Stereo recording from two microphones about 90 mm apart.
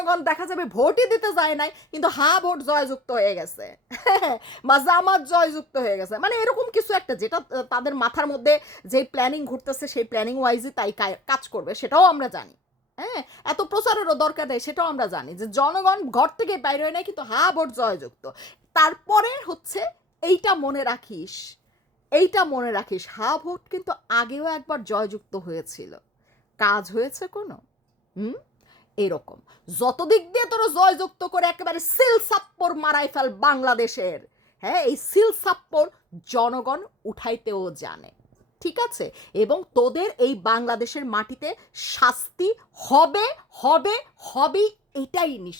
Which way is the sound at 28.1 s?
55° left (ahead or behind).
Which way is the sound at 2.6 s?
35° left (ahead or behind).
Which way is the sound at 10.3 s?
35° left (ahead or behind).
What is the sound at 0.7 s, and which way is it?
Speech, 40° left (ahead or behind).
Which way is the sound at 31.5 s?
35° left (ahead or behind).